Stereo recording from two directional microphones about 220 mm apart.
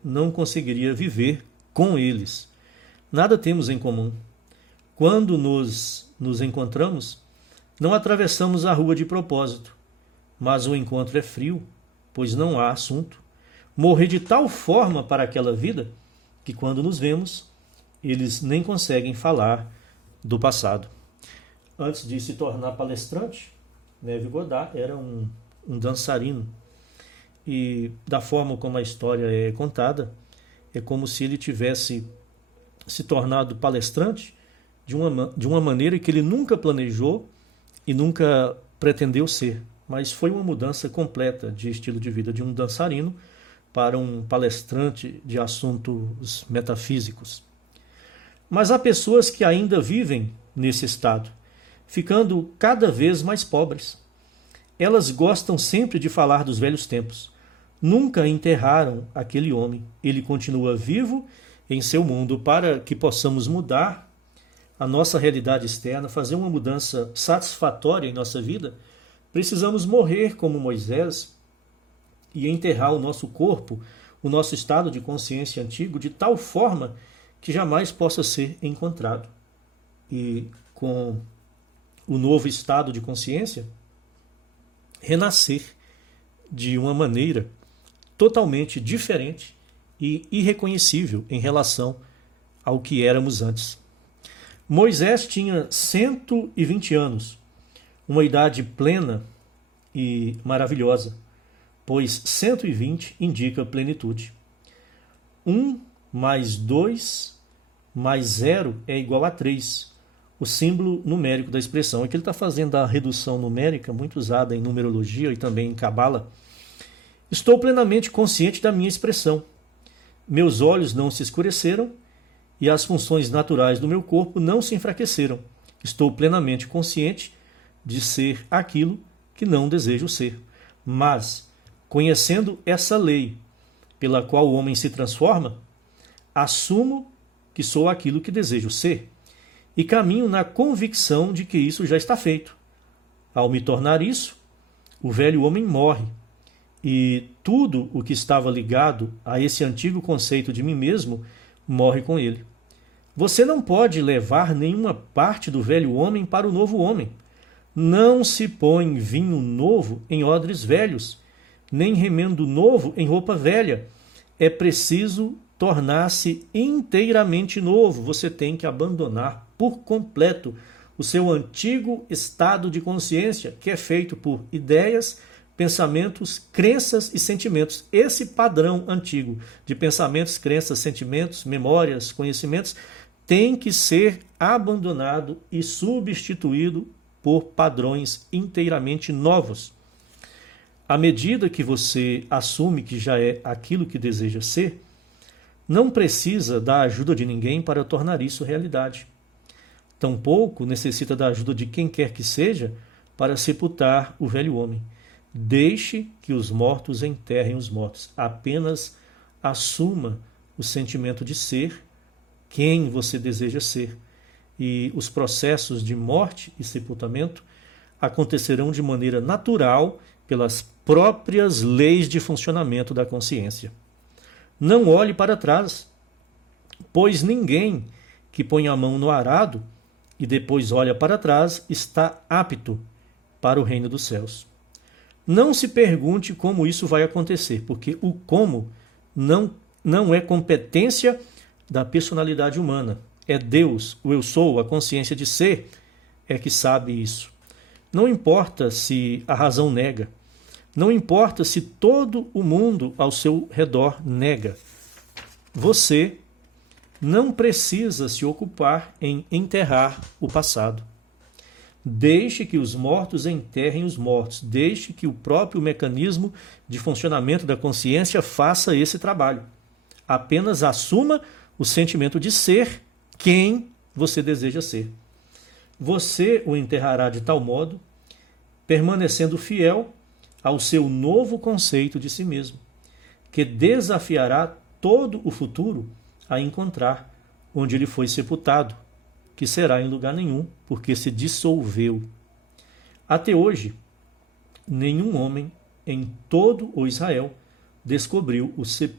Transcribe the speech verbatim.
não conseguiria viver com eles. Nada temos em comum. Quando nos, nos encontramos, não atravessamos a rua de propósito, mas o encontro é frio, pois não há assunto. Morri de tal forma para aquela vida que quando nos vemos, eles nem conseguem falar do passado. Antes de se tornar palestrante, Neville Goddard era um, um dançarino. E da forma como a história é contada, é como se ele tivesse se tornado palestrante de uma, de uma maneira que ele nunca planejou e nunca pretendeu ser. Mas foi uma mudança completa de estilo de vida de um dançarino para um palestrante de assuntos metafísicos. Mas há pessoas que ainda vivem nesse estado, ficando cada vez mais pobres. Elas gostam sempre de falar dos velhos tempos. Nunca enterraram aquele homem. Ele continua vivo em seu mundo para que possamos mudar a nossa realidade externa, fazer uma mudança satisfatória em nossa vida. Precisamos morrer como Moisés e enterrar o nosso corpo, o nosso estado de consciência antigo, de tal forma que jamais possa ser encontrado. E com o novo estado de consciência, renascer de uma maneira totalmente diferente e irreconhecível em relação ao que éramos antes. Moisés tinha cento e vinte anos, uma idade plena e maravilhosa, pois cento e vinte indica plenitude. Um mais dois mais zero é igual a três, o símbolo numérico da expressão. Aqui ele está fazendo a redução numérica, muito usada em numerologia e também em cabala. Estou plenamente consciente da minha expressão. Meus olhos não se escureceram e as funções naturais do meu corpo não se enfraqueceram. Estou plenamente consciente de ser aquilo que não desejo ser. Mas, conhecendo essa lei pela qual o homem se transforma, assumo que sou aquilo que desejo ser e caminho na convicção de que isso já está feito. Ao me tornar isso, o velho homem morre e tudo o que estava ligado a esse antigo conceito de mim mesmo morre com ele. Você não pode levar nenhuma parte do velho homem para o novo homem. Não se põe vinho novo em odres velhos, nem remendo novo em roupa velha. É preciso tornar-se inteiramente novo. Você tem que abandonar por completo o seu antigo estado de consciência, que é feito por ideias, pensamentos, crenças e sentimentos. Esse padrão antigo de pensamentos, crenças, sentimentos, memórias, conhecimentos tem que ser abandonado e substituído por padrões inteiramente novos. À medida que você assume que já é aquilo que deseja ser, não precisa da ajuda de ninguém para tornar isso realidade. Tampouco necessita da ajuda de quem quer que seja para sepultar o velho homem. Deixe que os mortos enterrem os mortos. Apenas assuma o sentimento de ser quem você deseja ser. E os processos de morte e sepultamento acontecerão de maneira natural pelas próprias leis de funcionamento da consciência. Não olhe para trás, pois ninguém que põe a mão no arado e depois olha para trás está apto para o reino dos céus. Não se pergunte como isso vai acontecer, porque o como não, não é competência da personalidade humana. É Deus, o eu sou, a consciência de ser, é que sabe isso. Não importa se a razão nega. Não importa se todo o mundo ao seu redor nega. Você não precisa se ocupar em enterrar o passado. Deixe que os mortos enterrem os mortos. Deixe que o próprio mecanismo de funcionamento da consciência faça esse trabalho. Apenas assuma o sentimento de ser quem você deseja ser. Você o enterrará de tal modo, permanecendo fiel ao seu novo conceito de si mesmo, que desafiará todo o futuro a encontrar onde ele foi sepultado, que será em lugar nenhum, porque se dissolveu. Até hoje, nenhum homem em todo o Israel descobriu o,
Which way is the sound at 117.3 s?
45° right (ahead or behind).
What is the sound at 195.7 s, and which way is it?
Speech, 45° right (ahead or behind).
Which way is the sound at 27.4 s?
50° right (ahead or behind).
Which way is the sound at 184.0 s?
50° right (ahead or behind).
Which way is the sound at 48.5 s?
45° right (ahead or behind).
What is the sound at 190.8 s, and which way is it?
Speech, 45° right (ahead or behind).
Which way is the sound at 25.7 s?
45° right (ahead or behind).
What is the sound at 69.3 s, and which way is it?
Speech, 50° right (ahead or behind).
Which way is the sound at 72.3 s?
45° right (ahead or behind).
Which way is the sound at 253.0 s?
50° right (ahead or behind).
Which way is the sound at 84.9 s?
50° right (ahead or behind).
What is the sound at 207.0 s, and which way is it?
Speech, 45° right (ahead or behind).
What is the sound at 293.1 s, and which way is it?
Speech, 45° right (ahead or behind).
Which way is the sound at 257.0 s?
50° right (ahead or behind).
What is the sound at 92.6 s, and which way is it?
Speech, 50° right (ahead or behind).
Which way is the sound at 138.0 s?
45° right (ahead or behind).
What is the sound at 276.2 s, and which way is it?
Speech, 45° right (ahead or behind).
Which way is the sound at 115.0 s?
50° right (ahead or behind).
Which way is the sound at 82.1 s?
50° right (ahead or behind).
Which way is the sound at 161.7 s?
45° right (ahead or behind).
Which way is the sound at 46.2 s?
45° right (ahead or behind).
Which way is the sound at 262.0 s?
45° right (ahead or behind).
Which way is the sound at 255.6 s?
50° right (ahead or behind).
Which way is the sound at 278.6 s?
45° right (ahead or behind).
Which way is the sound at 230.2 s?
45° right (ahead or behind).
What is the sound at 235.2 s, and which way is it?
Speech, 50° right (ahead or behind).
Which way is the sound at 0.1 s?
50° right (ahead or behind).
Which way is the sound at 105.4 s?
45° right (ahead or behind).